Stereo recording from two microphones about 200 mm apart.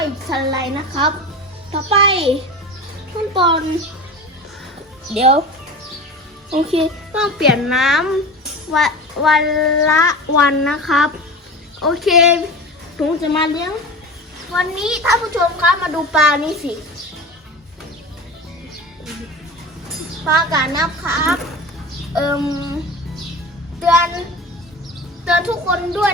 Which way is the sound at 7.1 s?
5° right (ahead or behind).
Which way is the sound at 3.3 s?
25° right (ahead or behind).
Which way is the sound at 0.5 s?
25° right (ahead or behind).